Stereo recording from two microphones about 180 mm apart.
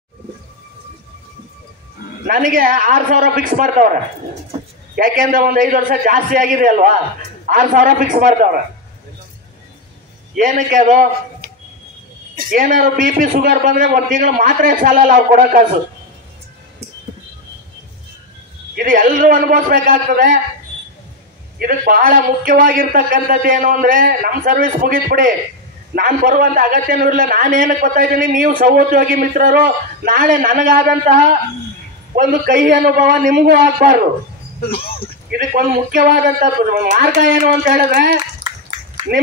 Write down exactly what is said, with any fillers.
ನನಗೆ ಆರು ಸಾವಿರ ಫಿಕ್ಸ್ ಮಾಡ್ತಾವ್ರ. ಯಾಕೆಂದ್ರೆ ಒಂದ್ ಐದು ವರ್ಷ ಜಾಸ್ತಿ ಆಗಿದೆ ಅಲ್ವಾ, ಆರು ಸಾವಿರ ಫಿಕ್ಸ್ ಮಾಡ್ತಾವ್ರ. ಏನಕ್ಕೆ ಅದು? ಏನಾದ್ರು ಬಿ ಪಿ ಶುಗರ್ ಬಂದ್ರೆ ಒಂದ್ ತಿಂಗಳು ಮಾತ್ರ ಸಾಲಲ್ಲ ಅವ್ರು ಕೊಡೋ ಕಾಸು. ಇದು ಎಲ್ರು ಅನುಭವಿಸ್ಬೇಕಾಗ್ತದೆ. ಇದಕ್ ಬಹಳ ಮುಖ್ಯವಾಗಿರ್ತಕ್ಕಂಥದ್ದು ಏನು ಅಂದ್ರೆ, ನಮ್ ಸರ್ವಿಸ್ ಮುಗಿತ್ ಬಿಡಿ, ನಾನ್ ಬರುವಂತ ಅಗತ್ಯನೂ ಇಲ್ಲ. ನಾನು ಏನಕ್ಕೆ ಬರ್ತಾ ಇದ್ದೀನಿ, ನೀವು ಸಹೋದ್ಯೋಗಿ ಮಿತ್ರರು ನಾಳೆ ನನಗಾದಂತಹ ಒಂದು ಕಹಿ ಅನುಭವ ನಿಮಗೂ ಆಗ್ಬಾರ್ದು. ಇದಕ್ಕೊಂದು ಮುಖ್ಯವಾದಂತ ಮಾರ್ಗ ಏನು ಅಂತ ಹೇಳಿದ್ರೆ,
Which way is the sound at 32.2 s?
50° right (ahead or behind).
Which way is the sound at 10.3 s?
45° right (ahead or behind).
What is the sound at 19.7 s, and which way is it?
A man's voice, 50° right (ahead or behind).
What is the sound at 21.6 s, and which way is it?
A man's voice, 50° right (ahead or behind).